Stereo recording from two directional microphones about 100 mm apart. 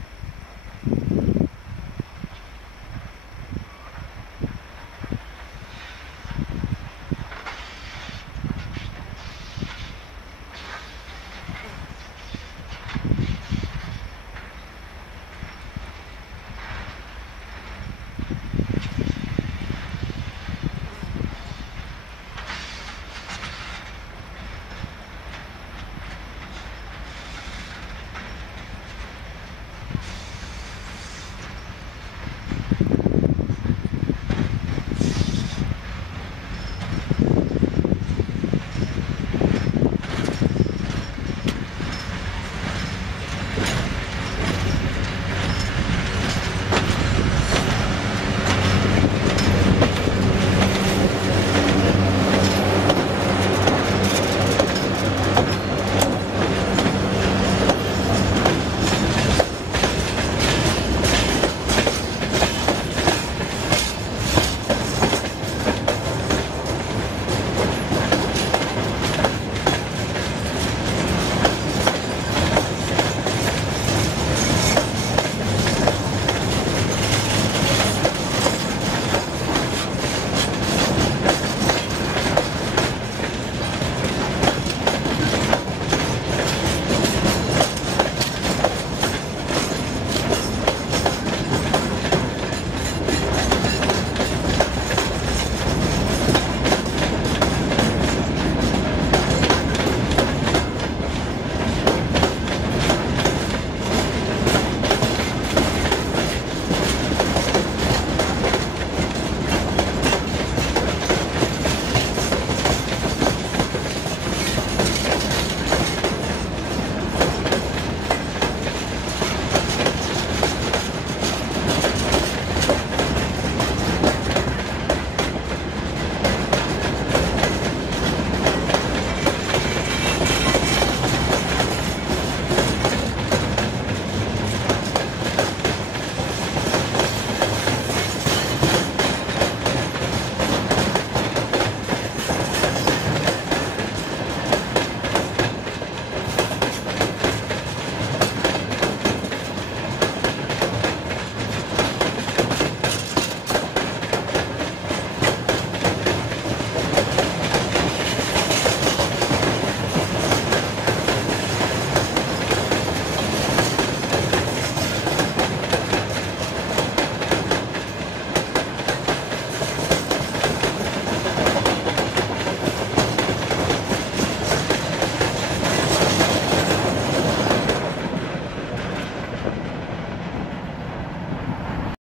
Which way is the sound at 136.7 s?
30° right (ahead or behind).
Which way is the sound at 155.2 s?
30° right (ahead or behind).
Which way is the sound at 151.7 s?
30° right (ahead or behind).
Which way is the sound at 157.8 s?
20° right (ahead or behind).